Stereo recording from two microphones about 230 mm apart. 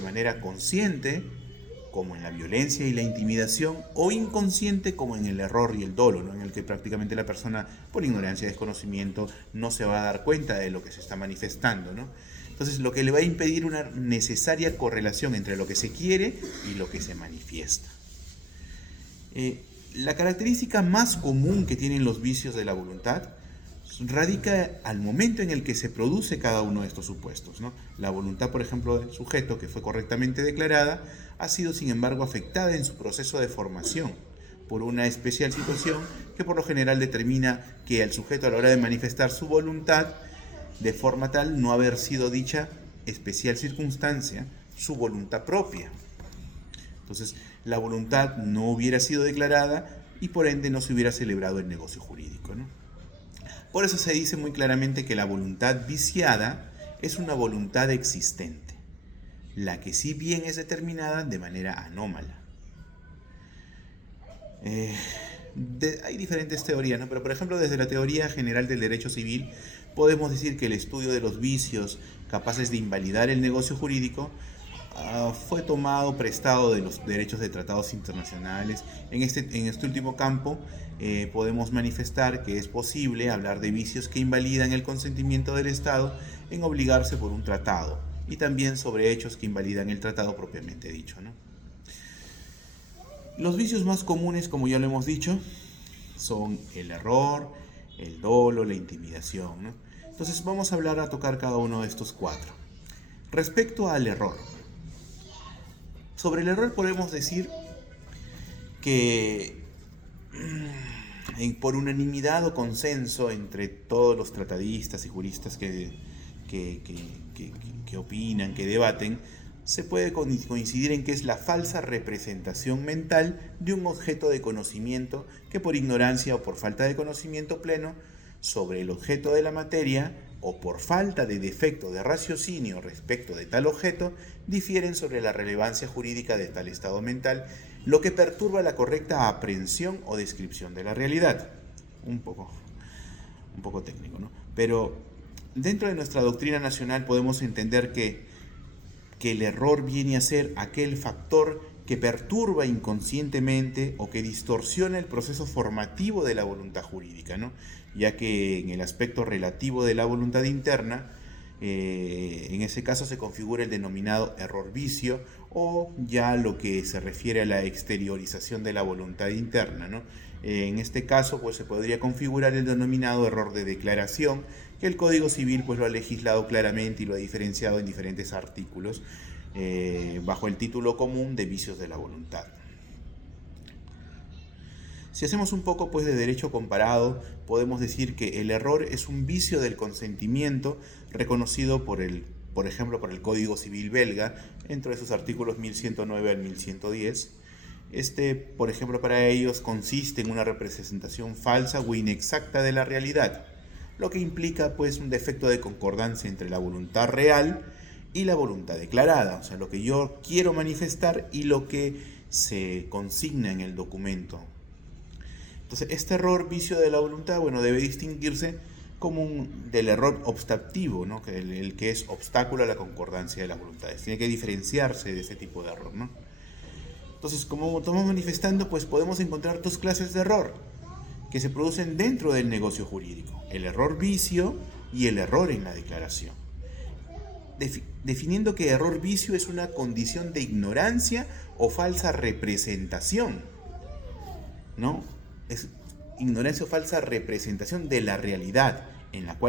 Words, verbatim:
de manera consciente, como en la violencia y la intimidación, o inconsciente, como en el error y el dolo, ¿no? En el que prácticamente la persona, por ignorancia, desconocimiento, no se va a dar cuenta de lo que se está manifestando, ¿no? Entonces, lo que le va a impedir una necesaria correlación entre lo que se quiere y lo que se manifiesta. Eh, la característica más común que tienen los vicios de la voluntad radica al momento en el que se produce cada uno de estos supuestos, ¿no? La voluntad, por ejemplo, del sujeto que fue correctamente declarada ha sido, sin embargo, afectada en su proceso de formación por una especial situación que por lo general determina que el sujeto, a la hora de manifestar su voluntad, de forma tal no haber sido dicha especial circunstancia su voluntad propia. Entonces, la voluntad no hubiera sido declarada y por ende no se hubiera celebrado el negocio jurídico, ¿no? Por eso se dice muy claramente que la voluntad viciada es una voluntad existente, la que sí bien es determinada de manera anómala. Eh, de, hay diferentes teorías, ¿no? Pero por ejemplo, desde la teoría general del derecho civil, podemos decir que el estudio de los vicios capaces de invalidar el negocio jurídico uh, fue tomado, prestado de los derechos de tratados internacionales. En este, en este último campo eh, podemos manifestar que es posible hablar de vicios que invalidan el consentimiento del Estado en obligarse por un tratado, y también sobre hechos que invalidan el tratado propiamente dicho, ¿no? Los vicios más comunes, como ya lo hemos dicho, son el error, el dolo, la intimidación, ¿no? Entonces vamos a hablar, a tocar cada uno de estos cuatro. Respecto al error. Sobre el error podemos decir que por unanimidad o consenso entre todos los tratadistas y juristas que, que, que, que, que opinan, que debaten, se puede coincidir en que es la falsa representación mental de un objeto de conocimiento que por ignorancia o por falta de conocimiento pleno sobre el objeto de la materia o por falta de defecto de raciocinio respecto de tal objeto difieren sobre la relevancia jurídica de tal estado mental, lo que perturba la correcta aprehensión o descripción de la realidad. Un poco, un poco técnico, ¿no? Pero dentro de nuestra doctrina nacional podemos entender que que el error viene a ser aquel factor que perturba inconscientemente o que distorsiona el proceso formativo de la voluntad jurídica, ¿no? Ya que en el aspecto relativo de la voluntad interna, eh, en ese caso se configura el denominado error vicio, o ya lo que se refiere a la exteriorización de la voluntad interna, ¿no? Eh, en este caso, pues se podría configurar el denominado error de declaración, que el Código Civil pues lo ha legislado claramente y lo ha diferenciado en diferentes artículos eh, bajo el título común de vicios de la voluntad. Si hacemos un poco pues de derecho comparado, podemos decir que el error es un vicio del consentimiento reconocido por el, por ejemplo, por el Código Civil belga, entre esos artículos mil ciento nueve al mil ciento diez. Este, por ejemplo, para ellos consiste en una representación falsa o inexacta de la realidad, lo que implica pues un defecto de concordancia entre la voluntad real y la voluntad declarada, o sea, lo que yo quiero manifestar y lo que se consigna en el documento. Entonces, este error, vicio de la voluntad, bueno, debe distinguirse como un, del error obstativo, ¿no? Que el, el que es obstáculo a la concordancia de las voluntades. Tiene que diferenciarse de ese tipo de error, ¿no? Entonces, como estamos manifestando, pues podemos encontrar dos clases de error que se producen dentro del negocio jurídico: el error vicio y el error en la declaración. Defi- definiendo que error vicio es una condición de ignorancia o falsa representación, ¿no? Es ignorancia o falsa representación de la realidad en la cual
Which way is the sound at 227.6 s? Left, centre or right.
Right.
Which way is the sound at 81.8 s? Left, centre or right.
Centre.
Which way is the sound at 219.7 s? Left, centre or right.
Right.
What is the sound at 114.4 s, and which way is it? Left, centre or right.
Speech, right.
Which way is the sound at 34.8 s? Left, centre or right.
Centre.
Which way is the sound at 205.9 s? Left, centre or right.
Right.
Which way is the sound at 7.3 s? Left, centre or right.
Centre.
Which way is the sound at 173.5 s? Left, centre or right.
Right.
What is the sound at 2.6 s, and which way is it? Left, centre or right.
A man's voice, centre.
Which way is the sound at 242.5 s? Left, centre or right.
Centre.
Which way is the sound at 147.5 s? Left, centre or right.
Right.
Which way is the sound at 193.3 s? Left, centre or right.
Centre.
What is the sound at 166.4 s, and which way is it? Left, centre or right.
A man's voice, right.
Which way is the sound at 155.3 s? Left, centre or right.
Centre.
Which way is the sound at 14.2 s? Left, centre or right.
Centre.